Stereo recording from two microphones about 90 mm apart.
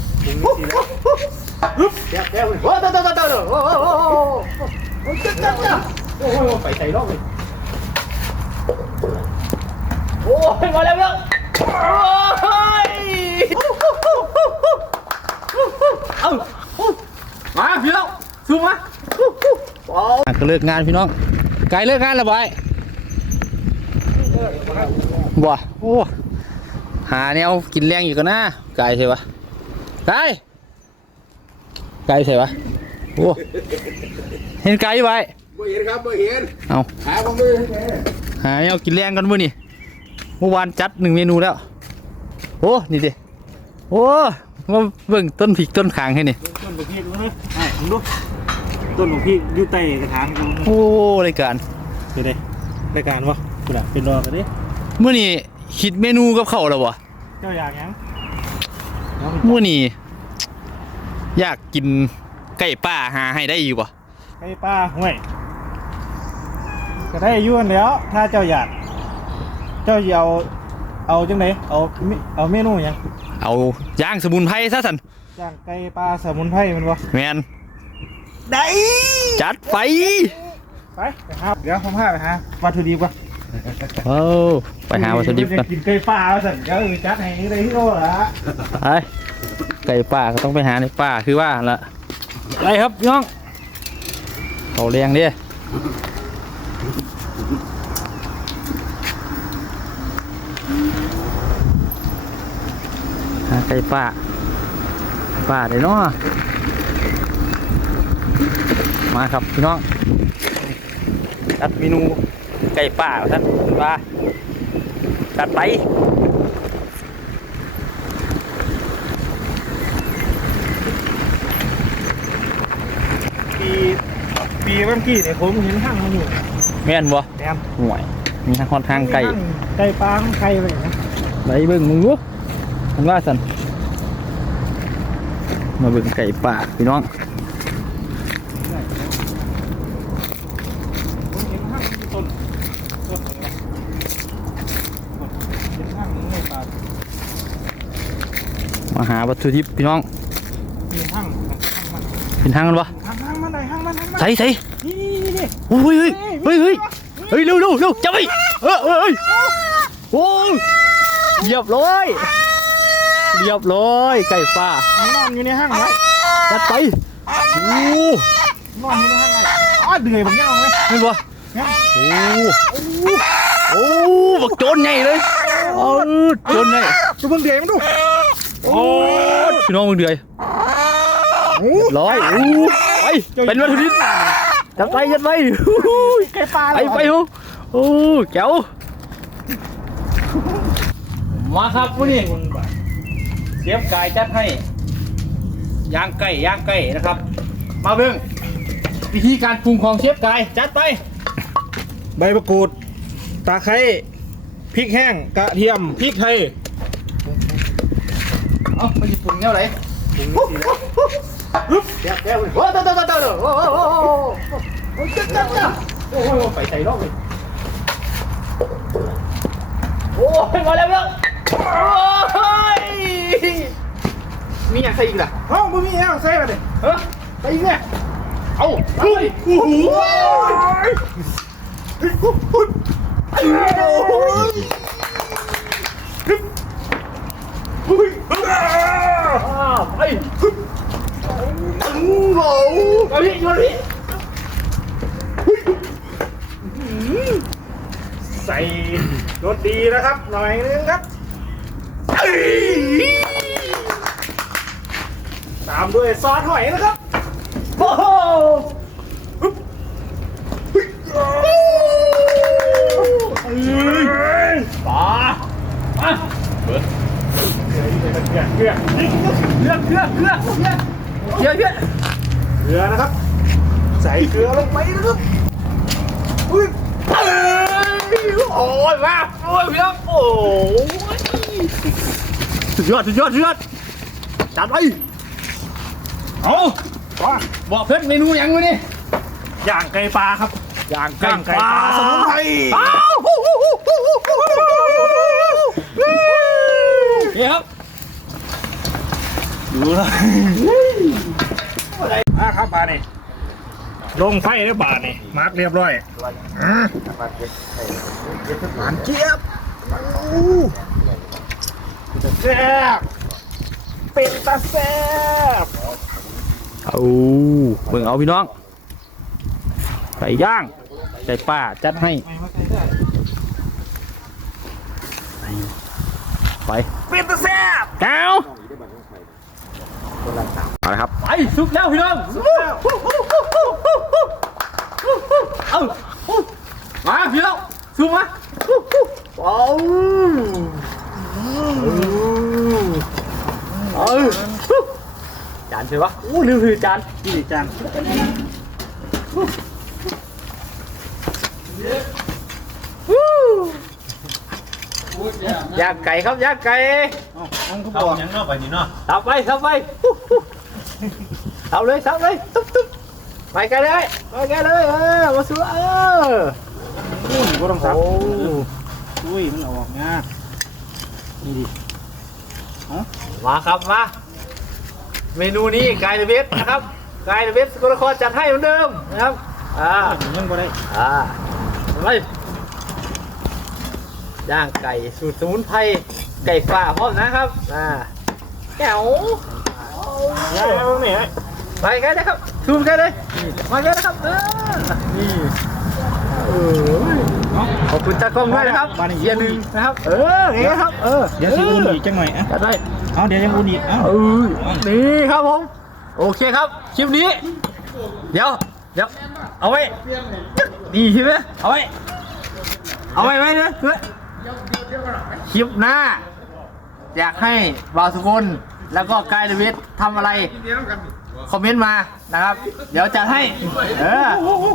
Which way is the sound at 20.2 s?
35° right (ahead or behind).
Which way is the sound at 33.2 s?
55° right (ahead or behind).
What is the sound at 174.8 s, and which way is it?
Speech, 10° left (ahead or behind).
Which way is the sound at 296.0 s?
20° right (ahead or behind).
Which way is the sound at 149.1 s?
25° left (ahead or behind).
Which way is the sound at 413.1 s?
30° right (ahead or behind).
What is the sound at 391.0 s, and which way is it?
Speech, 50° right (ahead or behind).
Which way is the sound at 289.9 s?
25° right (ahead or behind).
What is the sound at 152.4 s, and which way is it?
Speech, 15° right (ahead or behind).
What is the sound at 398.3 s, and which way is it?
Speech, 35° right (ahead or behind).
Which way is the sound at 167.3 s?
30° right (ahead or behind).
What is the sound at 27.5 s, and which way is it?
Speech, 55° right (ahead or behind).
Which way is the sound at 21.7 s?
55° right (ahead or behind).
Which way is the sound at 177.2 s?
75° right (ahead or behind).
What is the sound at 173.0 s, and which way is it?
Speech, 5° right (ahead or behind).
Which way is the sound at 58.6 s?
10° right (ahead or behind).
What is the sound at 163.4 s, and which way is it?
Speech, 60° left (ahead or behind).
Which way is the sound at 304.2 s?
90° right.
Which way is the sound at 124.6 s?
15° right (ahead or behind).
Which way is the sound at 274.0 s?
40° right (ahead or behind).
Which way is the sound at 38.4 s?
60° left (ahead or behind).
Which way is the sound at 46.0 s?
5° right (ahead or behind).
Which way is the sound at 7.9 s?
20° left (ahead or behind).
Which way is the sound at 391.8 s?
30° right (ahead or behind).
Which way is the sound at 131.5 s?
15° left (ahead or behind).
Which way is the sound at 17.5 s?
30° right (ahead or behind).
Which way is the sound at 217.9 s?
20° left (ahead or behind).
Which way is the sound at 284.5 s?
45° right (ahead or behind).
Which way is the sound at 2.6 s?
35° right (ahead or behind).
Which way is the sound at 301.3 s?
30° left (ahead or behind).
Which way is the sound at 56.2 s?
25° right (ahead or behind).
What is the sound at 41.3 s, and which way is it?
Speech, 35° right (ahead or behind).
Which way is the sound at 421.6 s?
25° right (ahead or behind).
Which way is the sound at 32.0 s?
90° right.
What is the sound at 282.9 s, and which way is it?
Speech, 35° right (ahead or behind).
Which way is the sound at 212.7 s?
35° right (ahead or behind).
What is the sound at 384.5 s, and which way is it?
Speech, 20° right (ahead or behind).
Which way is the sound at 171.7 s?
90° right.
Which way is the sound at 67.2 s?
30° right (ahead or behind).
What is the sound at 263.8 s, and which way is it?
Livestock, 20° right (ahead or behind).